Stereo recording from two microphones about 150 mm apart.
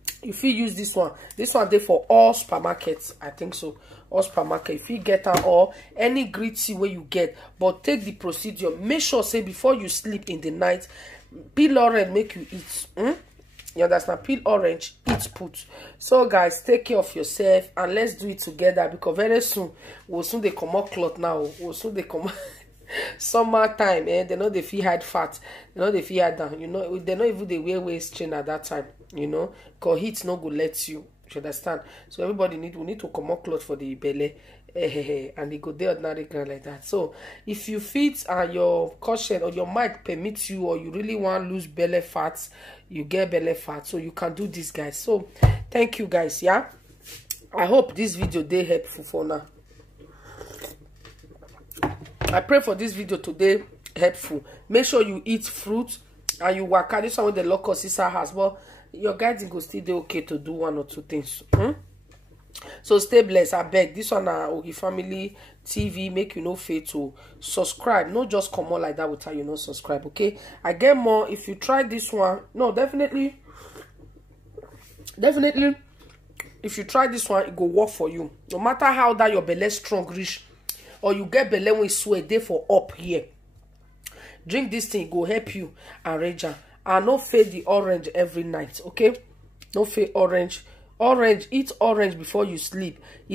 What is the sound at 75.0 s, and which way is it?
Speech, 30° right (ahead or behind).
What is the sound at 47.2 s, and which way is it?
Speech, 10° right (ahead or behind).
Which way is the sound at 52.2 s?
10° right (ahead or behind).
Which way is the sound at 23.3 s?
5° left (ahead or behind).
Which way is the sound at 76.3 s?
Centre (ahead or behind).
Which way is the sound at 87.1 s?
15° right (ahead or behind).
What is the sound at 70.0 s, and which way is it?
Speech, 30° right (ahead or behind).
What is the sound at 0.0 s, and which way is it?
Speech, 15° right (ahead or behind).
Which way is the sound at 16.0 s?
15° right (ahead or behind).